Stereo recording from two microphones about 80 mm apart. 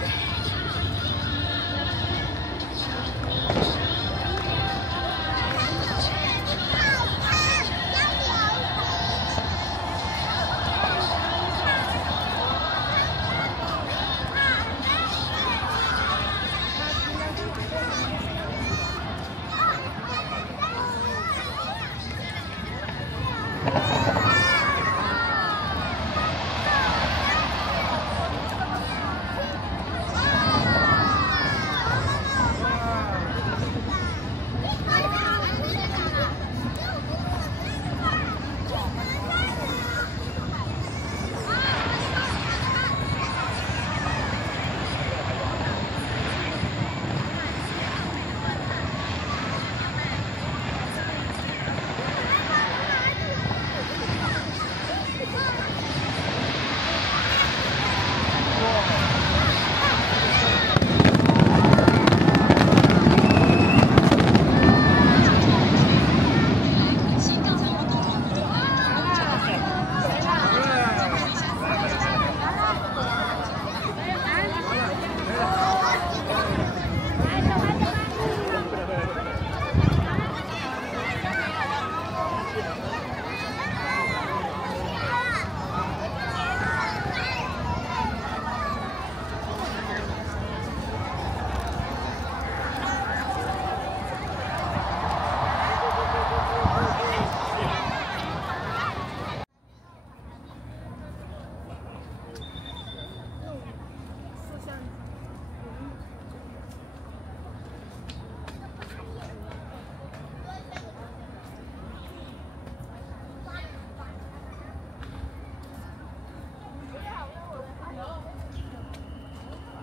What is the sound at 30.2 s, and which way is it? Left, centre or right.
Vehicle, left.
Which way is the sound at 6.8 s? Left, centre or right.
Right.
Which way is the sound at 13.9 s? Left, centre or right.
Left.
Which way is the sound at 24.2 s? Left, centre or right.
Left.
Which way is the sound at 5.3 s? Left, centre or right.
Left.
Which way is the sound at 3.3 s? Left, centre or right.
Left.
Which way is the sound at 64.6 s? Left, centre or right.
Left.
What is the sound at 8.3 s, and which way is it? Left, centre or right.
Music, right.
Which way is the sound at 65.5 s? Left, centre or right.
Left.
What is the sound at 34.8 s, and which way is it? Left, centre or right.
Children playing, left.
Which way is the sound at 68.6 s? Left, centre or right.
Left.